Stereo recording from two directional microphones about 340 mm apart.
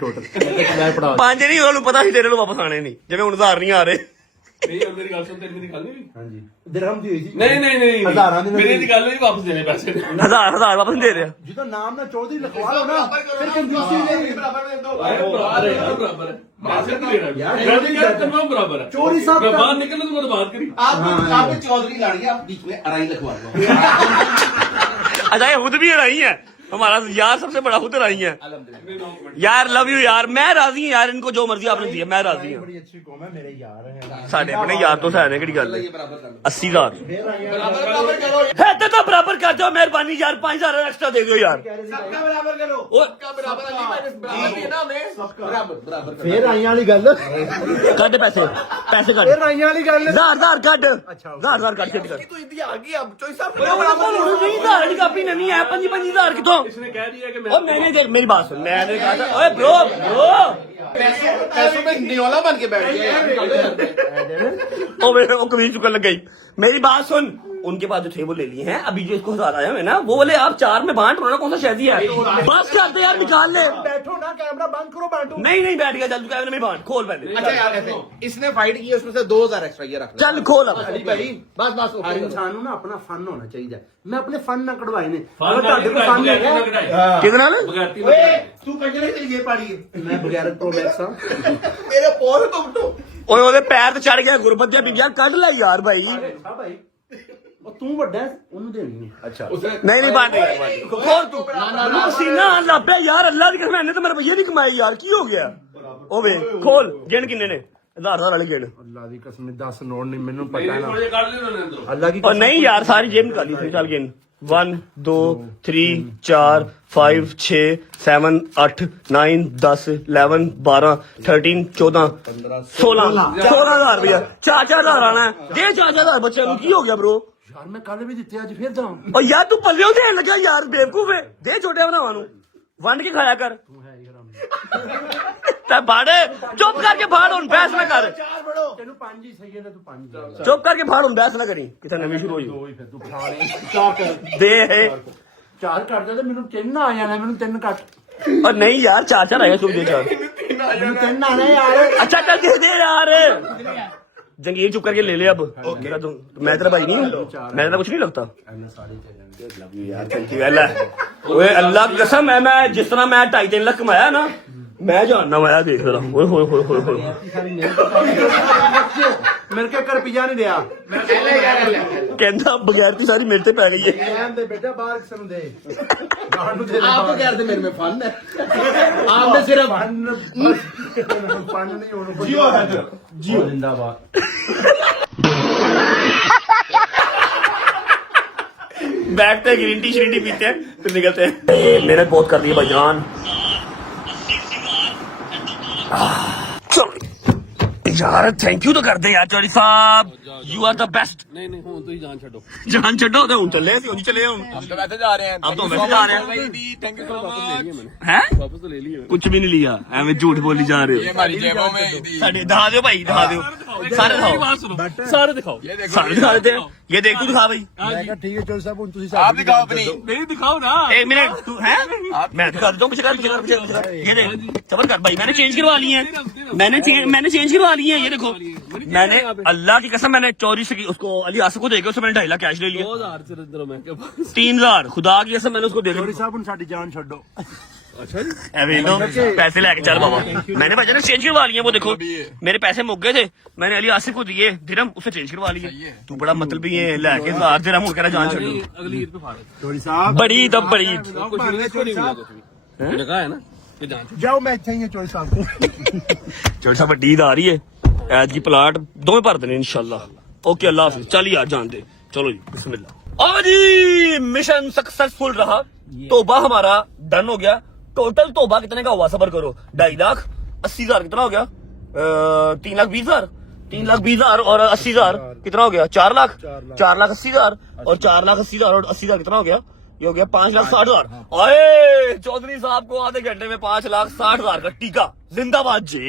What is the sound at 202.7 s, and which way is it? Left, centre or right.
Speech, centre.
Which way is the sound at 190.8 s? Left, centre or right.
Centre.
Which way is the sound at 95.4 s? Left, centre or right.
Centre.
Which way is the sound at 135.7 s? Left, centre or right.
Centre.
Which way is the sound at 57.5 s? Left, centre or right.
Centre.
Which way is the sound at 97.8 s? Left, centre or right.
Centre.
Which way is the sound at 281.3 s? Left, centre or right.
Centre.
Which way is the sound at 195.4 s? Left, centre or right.
Centre.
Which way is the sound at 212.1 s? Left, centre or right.
Centre.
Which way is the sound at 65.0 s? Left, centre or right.
Centre.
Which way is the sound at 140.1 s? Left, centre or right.
Centre.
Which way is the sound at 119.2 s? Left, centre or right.
Centre.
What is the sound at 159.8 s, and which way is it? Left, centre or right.
A man's voice, centre.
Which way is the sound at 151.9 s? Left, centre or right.
Centre.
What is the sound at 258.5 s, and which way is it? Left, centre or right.
Speech, centre.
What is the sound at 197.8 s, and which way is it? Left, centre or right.
Speech, centre.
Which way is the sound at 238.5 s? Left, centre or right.
Centre.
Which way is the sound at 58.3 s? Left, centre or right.
Centre.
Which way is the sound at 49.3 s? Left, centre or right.
Centre.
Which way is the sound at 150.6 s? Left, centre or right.
Right.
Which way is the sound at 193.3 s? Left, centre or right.
Centre.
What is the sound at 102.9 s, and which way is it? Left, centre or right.
A man's voice, centre.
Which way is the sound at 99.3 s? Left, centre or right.
Centre.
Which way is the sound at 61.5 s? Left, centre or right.
Centre.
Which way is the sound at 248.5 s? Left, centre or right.
Centre.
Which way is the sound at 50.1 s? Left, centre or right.
Centre.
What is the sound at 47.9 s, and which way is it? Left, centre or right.
Speech, centre.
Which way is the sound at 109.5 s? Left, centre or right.
Centre.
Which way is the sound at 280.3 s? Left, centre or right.
Centre.